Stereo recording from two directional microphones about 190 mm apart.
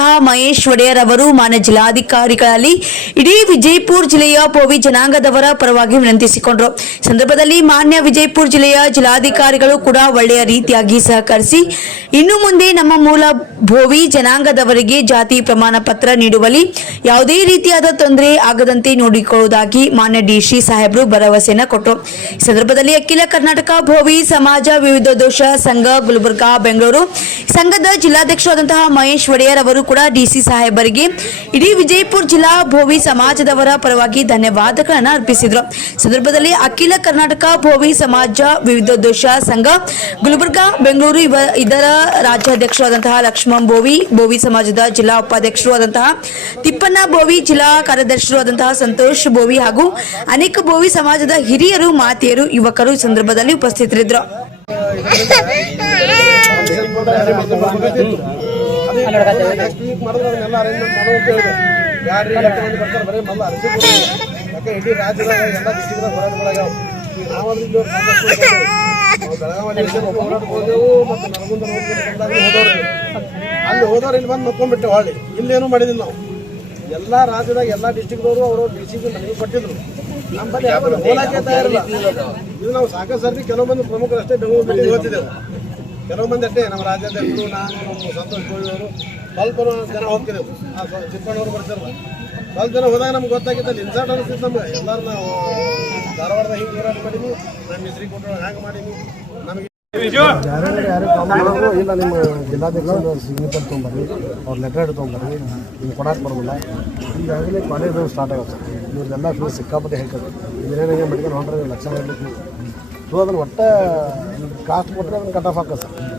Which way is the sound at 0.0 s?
45° left (ahead or behind).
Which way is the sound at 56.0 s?
5° right (ahead or behind).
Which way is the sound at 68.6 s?
55° right (ahead or behind).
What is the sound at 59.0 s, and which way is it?
Speech, 10° left (ahead or behind).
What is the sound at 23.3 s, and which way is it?
A man's voice, 40° left (ahead or behind).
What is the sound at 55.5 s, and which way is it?
A child's voice, 55° right (ahead or behind).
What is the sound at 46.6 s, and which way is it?
A woman's voice, 45° left (ahead or behind).